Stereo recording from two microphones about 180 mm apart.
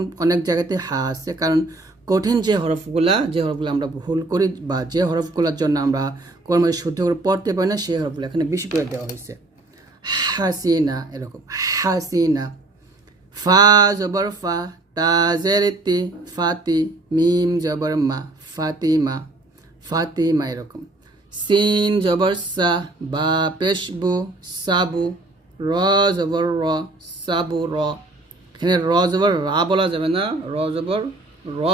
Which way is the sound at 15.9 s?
20° right (ahead or behind).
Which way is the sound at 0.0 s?
20° right (ahead or behind).